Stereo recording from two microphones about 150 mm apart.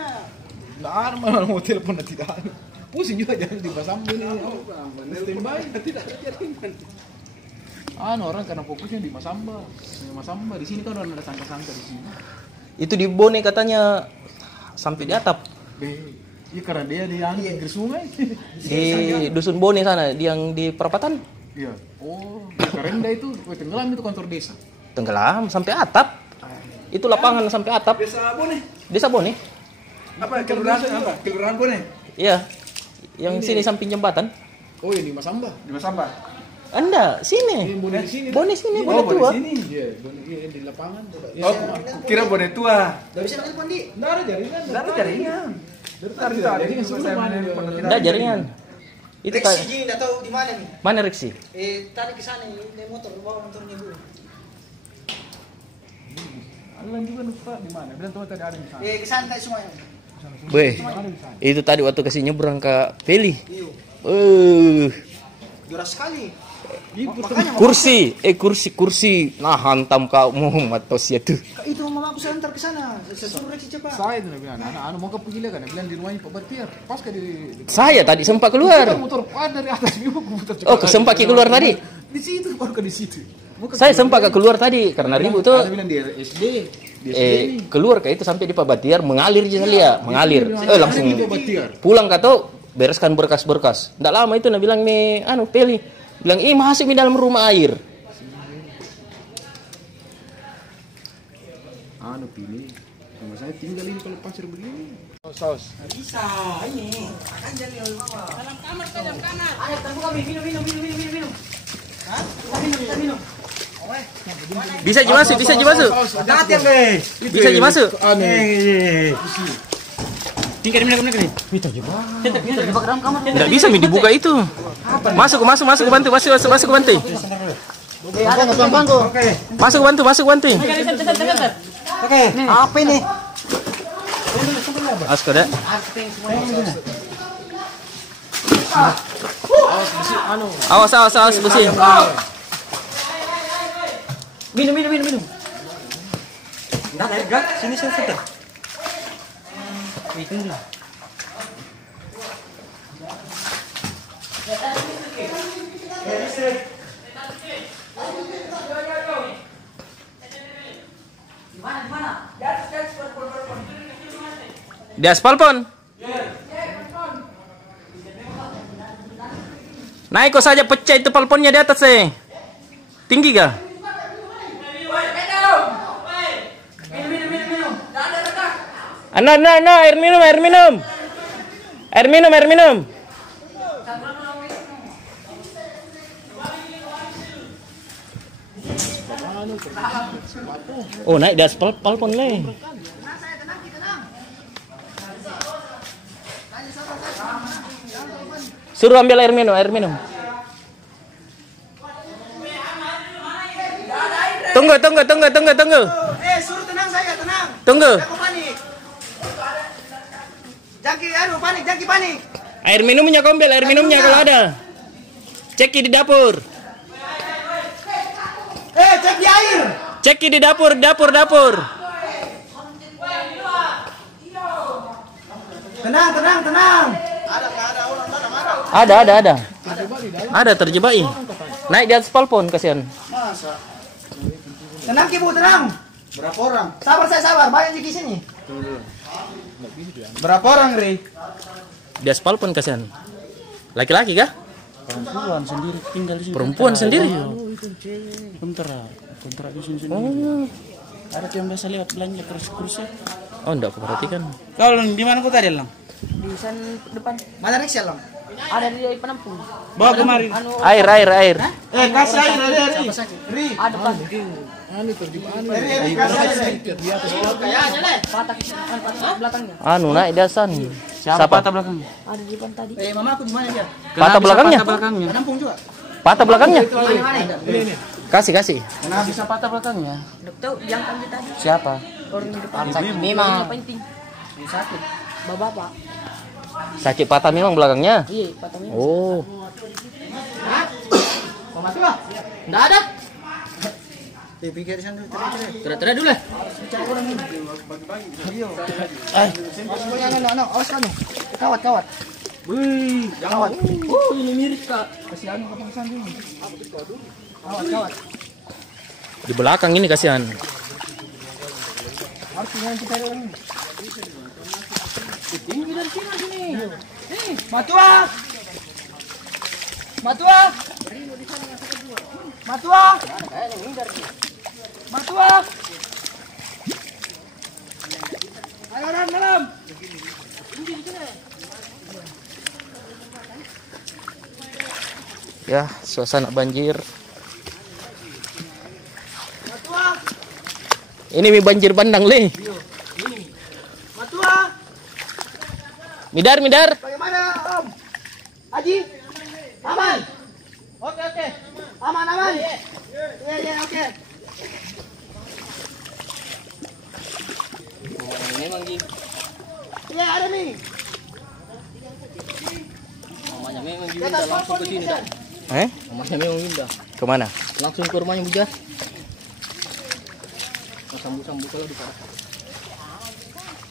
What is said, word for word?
Normal mau telepon nanti dah. Pusing juga jangan dibasambil ni. Standby tidak jaringan. Anu orang karena fokusnya di Masamba. Masamba di sini kan orang ada sangka-sangka di sini. Itu di Bone katanya sampai di atap. Iya karena dia di pinggir sungai. Di dusun Bone sana, yang di perapatan. Iya. Oh, Karenda itu tenggelam itu kantor desa. Tenggelam sampai atap. Itu lapangan sampai atap. Desa Bone. Desa Bone. Apa kelurahan apa? Kelurahan Bone. Iya. Yang ini. Sini samping jembatan. Oh, ini Masamba. Di Masamba. Anda sini. Bone sini. Bone sini, Bone tua. Bone sini. Iya, Bone di lapangan. Oh, kira Bone tua. Dari sana telepon di. Enggak ada jaringan. Enggak ada jaringan. Dari jaringan sebelum mana? Enggak jaringan. Itu kan. Reksi enggak tahu di mana nih. Mana Reksi? Eh, tadi ke sana naik motor, bawa motornya dulu. Alan juga lupa di mana. Bilang tahu tadi ada di sana. Eh, ke sana semuanya. Beh, itu tadi waktu kasih nyebrang ke Feli. Eh, juara sekali. Kursi, eh kursi kursi, nah hantam kau Muhammad Tosia tuh. Itu mama aku antar ke sana, sesuruh Reksi cepat. Saya itu bilang, anak-anak mau ke Pegila kan, bilang di rumahnya Pak Bertiar, pas ke di. Saya tadi sempat keluar. Motor dari atas juga putar. Oh, sempat keluar tadi? Di situ baru ke di situ. Saya sempat keluar tadi karena ribut tuh. Saya bilang di S D. Eh keluar kayak itu sampai di Pak Batiar mengalir aja lihat, mengalir. Eh langsung pulang kata bereskan berkas-berkas. Nggak lama itu nak bilang nih, anu Peli. Bilang, ih masuk di dalam rumah air. Anu pilih, sama saya tinggal ini kalau pasir begini. Saus. Bisa ini. Akan jadi oleh mama. Dalam kamar, dalam kamar. Ayo, terbuka minum, minum, minum, minum, minum. Hah? Kita minum, kita minum. Bisa dimasuk, bisa dimasuk. Hati yang guys. Bisa dimasuk. Aneh. Tinggal minum minum nih. Bisa juga. Bisa dibuka dalam kamar. Enggak bisa dibuka itu. Masuk, masuk, masuk ke bantu, masuk, masuk, masuk ke bantu. Oke, ada ke bangku. Oke. Masuk ke bantu, masuk ke bantu. Oke. Apa ini? Asko dah. Awas, awas, awas besi. Minum, minum, minum, minum. Enggak, enggak, sini sini sini. Itu dulu. Di aspal pon. Naik kok saja pecah itu palponnya di atas eh. Tinggi kah? Nah, nah, nah, air minum, air minum. Air minum, air minum. Oh, naik di aspal palpon nih. Suruh ambil air minum, air minum. Tunggu, tunggu, tunggu, tunggu, tunggu. Eh, suruh tenang saya, tenang. Tunggu. Jangan panik. Jangki, aduh, panik, jangki panik. Air minumnya Kombel, air minumnya kalau ada. Cek di dapur. Eh, cek di air. Cek di dapur, dapur, dapur. Tenang, tenang, tenang. Ada, ada orang dalam, ada. Ada, ada, ada. Ada terjebak. Naik di atas palpon, kasihan. Masa? Tenang, Ibu, tenang. Berapa orang? Sabar, saya sabar. Banyak di sini. Berapa orang, Rey? Di aspal pun kasihan. Laki-laki kah? Perempuan sendiri tinggal di sini. Perempuan sendiri? Oh, itu kontrak. Kontrak di sini sendiri. Oh. Ada yang biasa lewat belanja kursi-kursi. Oh, enggak aku perhatikan. Kau di mana kau tadi, Lang? Di sana depan. Mana Rexel, Lang? Ada di penampung. Bawa kemarin. Anu, air, air, air. Hah? Eh, kasih air, air, air. Ri. Ada Pak. Anu terjebak anu. Ri, kasih air. Di atas kayaknya, Le. Patah patah belakangnya. Anu naik dasan. Siapa patah belakangnya? Ada di depan tadi. Eh, mama aku di mana dia? Patah belakangnya? Patah belakangnya. Penampung juga. Patah belakangnya? Ini, ini. Kasih, kasih. Kenapa bisa patah belakangnya? Dokter, yang kami tadi. Siapa? Orang di depan. Sakit memang. Penting. Sakit. Bapak-bapak. Sakit patah memang belakangnya? Iya, patah memang. Oh. Hah? Mau mati, Pak? Enggak ada. Eh, pikir di sana dulu. Teriak-teriak dulu. Cari orang ini. Bagi-bagi. Eh, semuanya anak-anak, awas kamu. Kawat-kawat. Wih, kawat. Oh, ini mirip, Kak. Kasihan kapal sana dulu. Kawat-kawat. Di belakang ini kasihan. Harus nanti cari orang ini. Tinggi dari sini sini. Nih, Matua. Matua. Matua. Matua. Ayo orang malam. Ya, suasana banjir. Matua. Ini mi banjir bandang, Le. Ini. Matua. Midar, midar. Bagaimana, Om? Haji? Aman? Oke, oke. Aman, aman. Iya, iya, oke. Oh, memang, Ji. Iya, ada nih. Mamanya memang Ji, udah langsung ke sini, dah. Eh? Mamanya memang indah. Kemana? Langsung ke rumahnya Bujas. Sambung-sambung kalau di sana.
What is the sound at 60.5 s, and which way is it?
A man's voice, 20° right (ahead or behind).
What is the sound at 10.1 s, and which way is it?
Speech, 15° left (ahead or behind).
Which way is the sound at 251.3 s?
45° left (ahead or behind).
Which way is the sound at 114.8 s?
20° right (ahead or behind).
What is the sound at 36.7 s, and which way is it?
A man's voice, 25° right (ahead or behind).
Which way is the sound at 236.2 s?
75° left (ahead or behind).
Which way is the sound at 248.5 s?
55° left (ahead or behind).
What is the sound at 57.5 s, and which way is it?
A man's voice, 10° right (ahead or behind).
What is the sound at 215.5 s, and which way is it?
A man's voice, 65° right (ahead or behind).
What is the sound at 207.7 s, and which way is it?
A man's voice, 25° right (ahead or behind).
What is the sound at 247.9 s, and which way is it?
Speech, 75° right (ahead or behind).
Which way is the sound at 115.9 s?
75° left (ahead or behind).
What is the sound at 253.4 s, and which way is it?
Speech, 30° right (ahead or behind).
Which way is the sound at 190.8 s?
50° right (ahead or behind).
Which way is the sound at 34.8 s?
65° right (ahead or behind).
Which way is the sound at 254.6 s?
60° left (ahead or behind).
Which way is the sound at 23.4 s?
20° right (ahead or behind).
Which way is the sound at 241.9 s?
35° right (ahead or behind).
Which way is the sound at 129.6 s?
20° right (ahead or behind).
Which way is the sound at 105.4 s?
15° left (ahead or behind).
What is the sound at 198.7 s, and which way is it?
A man's voice, centre (ahead or behind).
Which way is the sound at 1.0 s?
55° right (ahead or behind).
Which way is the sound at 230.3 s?
25° right (ahead or behind).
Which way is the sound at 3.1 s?
90° right.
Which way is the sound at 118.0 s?
70° left (ahead or behind).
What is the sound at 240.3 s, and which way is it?
A man's voice, 65° left (ahead or behind).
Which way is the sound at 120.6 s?
75° right (ahead or behind).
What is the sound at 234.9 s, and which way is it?
A man's voice, 60° left (ahead or behind).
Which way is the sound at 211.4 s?
10° left (ahead or behind).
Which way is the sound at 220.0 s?
45° right (ahead or behind).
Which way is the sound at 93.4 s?
25° right (ahead or behind).